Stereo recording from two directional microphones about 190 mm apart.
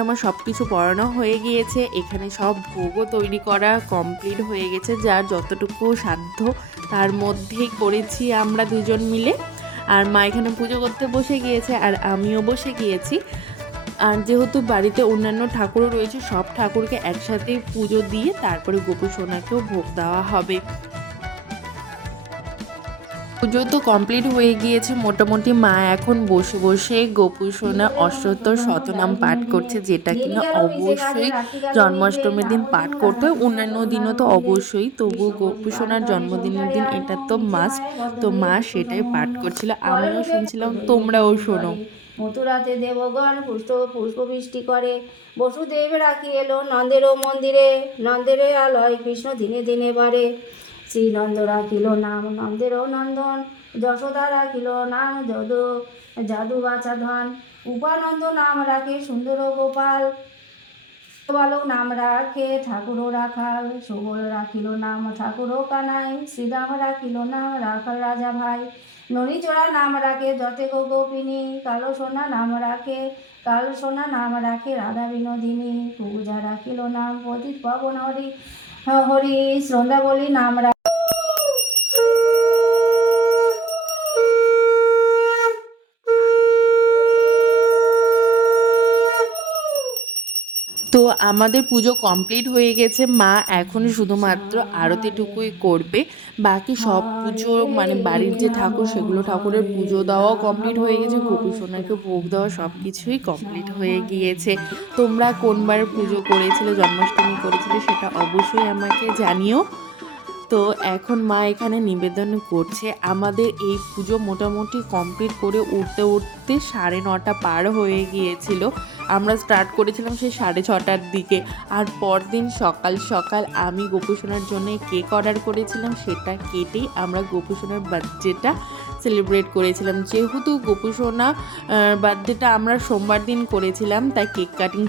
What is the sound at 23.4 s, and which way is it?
A woman's voice, 35° right (ahead or behind).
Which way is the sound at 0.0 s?
35° right (ahead or behind).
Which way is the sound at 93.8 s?
40° right (ahead or behind).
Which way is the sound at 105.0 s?
25° right (ahead or behind).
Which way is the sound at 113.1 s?
25° right (ahead or behind).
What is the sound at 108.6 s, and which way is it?
Speech, 40° right (ahead or behind).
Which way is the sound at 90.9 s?
45° right (ahead or behind).